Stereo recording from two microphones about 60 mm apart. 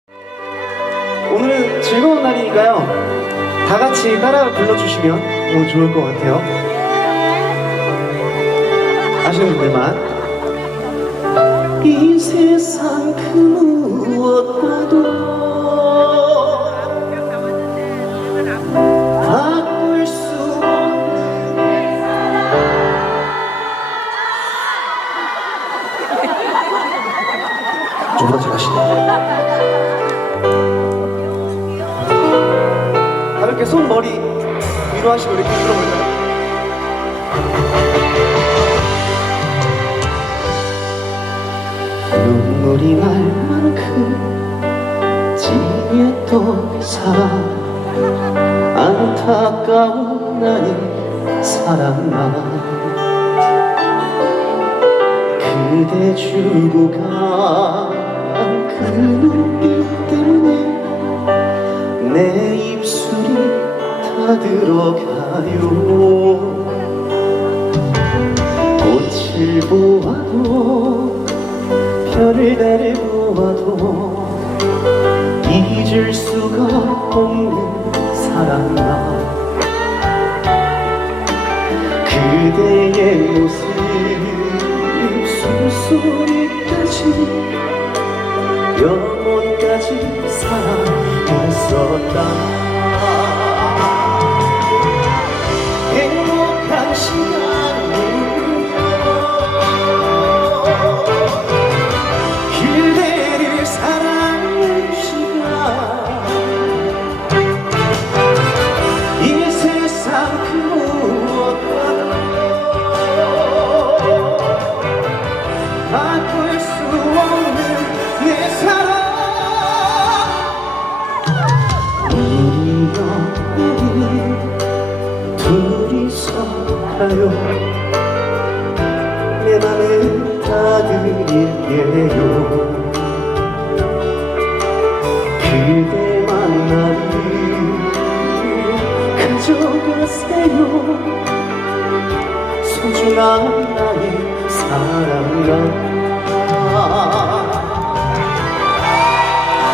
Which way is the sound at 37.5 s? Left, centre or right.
Centre.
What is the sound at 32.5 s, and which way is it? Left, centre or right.
Music, centre.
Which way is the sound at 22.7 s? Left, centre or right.
Right.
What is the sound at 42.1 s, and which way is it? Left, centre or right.
Music, centre.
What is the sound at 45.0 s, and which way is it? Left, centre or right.
Music, centre.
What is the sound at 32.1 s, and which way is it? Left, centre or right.
Music, right.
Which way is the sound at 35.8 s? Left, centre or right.
Centre.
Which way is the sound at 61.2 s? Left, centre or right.
Centre.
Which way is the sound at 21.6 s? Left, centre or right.
Centre.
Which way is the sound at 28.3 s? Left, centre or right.
Centre.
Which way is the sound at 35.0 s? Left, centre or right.
Right.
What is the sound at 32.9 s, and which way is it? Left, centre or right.
Music, right.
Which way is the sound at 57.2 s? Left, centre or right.
Centre.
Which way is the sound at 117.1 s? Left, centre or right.
Right.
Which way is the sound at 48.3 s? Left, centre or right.
Centre.